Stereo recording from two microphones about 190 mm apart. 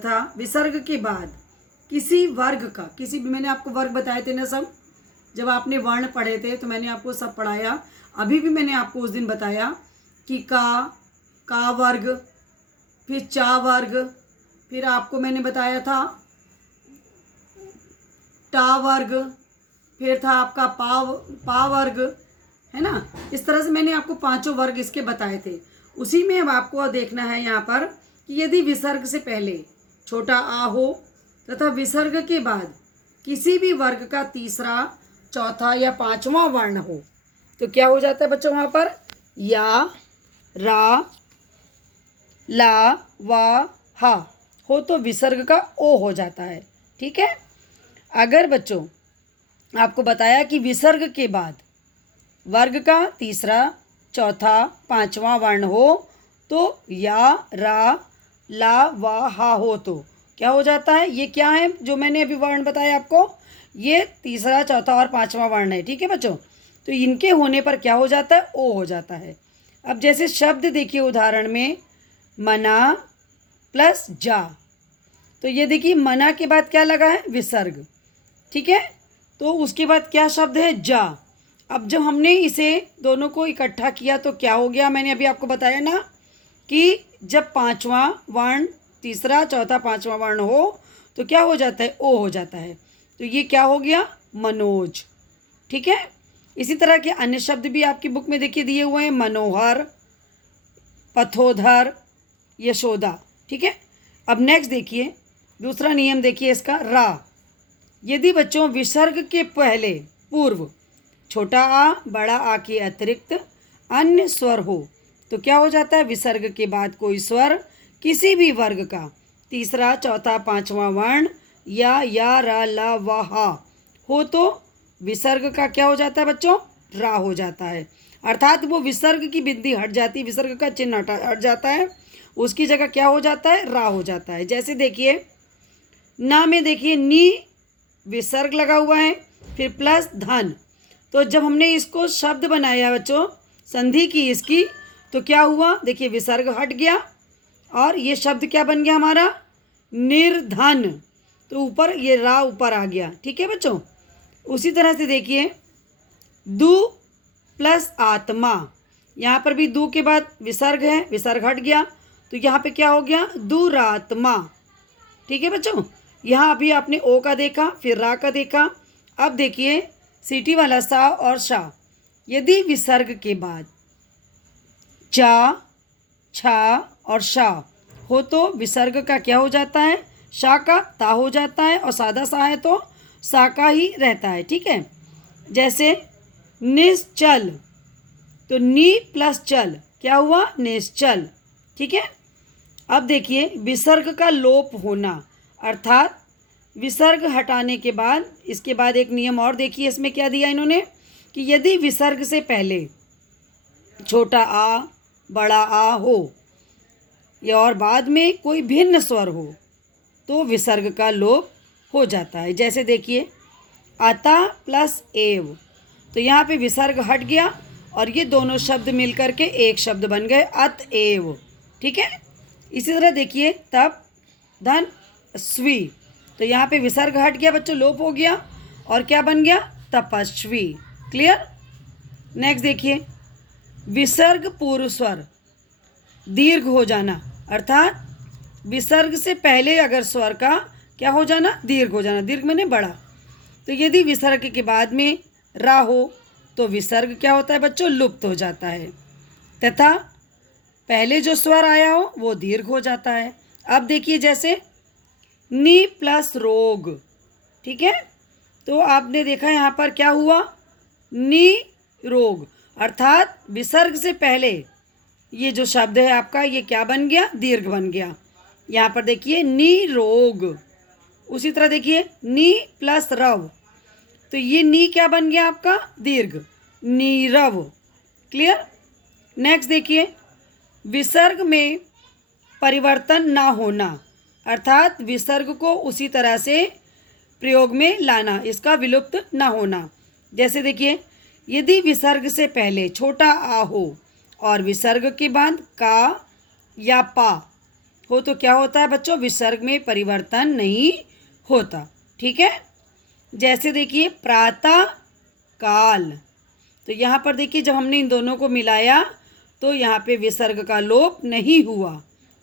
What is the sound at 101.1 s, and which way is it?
A woman's voice, 50° left (ahead or behind).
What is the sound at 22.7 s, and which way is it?
A woman's voice, 15° right (ahead or behind).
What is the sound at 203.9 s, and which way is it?
Speech, 50° left (ahead or behind).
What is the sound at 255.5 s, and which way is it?
A woman's voice, 50° left (ahead or behind).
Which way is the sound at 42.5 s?
50° left (ahead or behind).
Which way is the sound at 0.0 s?
10° right (ahead or behind).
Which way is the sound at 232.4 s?
55° left (ahead or behind).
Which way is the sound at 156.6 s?
40° left (ahead or behind).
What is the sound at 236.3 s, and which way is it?
A woman's voice, 55° left (ahead or behind).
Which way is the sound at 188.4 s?
45° left (ahead or behind).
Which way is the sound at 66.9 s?
40° left (ahead or behind).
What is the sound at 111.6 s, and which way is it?
Speech, 50° left (ahead or behind).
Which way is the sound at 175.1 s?
40° left (ahead or behind).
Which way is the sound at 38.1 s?
20° right (ahead or behind).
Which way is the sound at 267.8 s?
55° left (ahead or behind).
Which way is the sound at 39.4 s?
25° left (ahead or behind).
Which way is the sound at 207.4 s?
50° left (ahead or behind).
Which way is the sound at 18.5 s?
15° right (ahead or behind).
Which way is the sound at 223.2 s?
50° left (ahead or behind).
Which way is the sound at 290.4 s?
55° left (ahead or behind).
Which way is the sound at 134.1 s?
55° left (ahead or behind).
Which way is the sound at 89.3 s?
45° left (ahead or behind).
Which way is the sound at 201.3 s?
50° left (ahead or behind).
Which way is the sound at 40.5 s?
40° left (ahead or behind).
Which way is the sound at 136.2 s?
45° left (ahead or behind).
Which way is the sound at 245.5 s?
60° left (ahead or behind).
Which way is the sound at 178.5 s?
50° left (ahead or behind).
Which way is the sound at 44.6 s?
40° left (ahead or behind).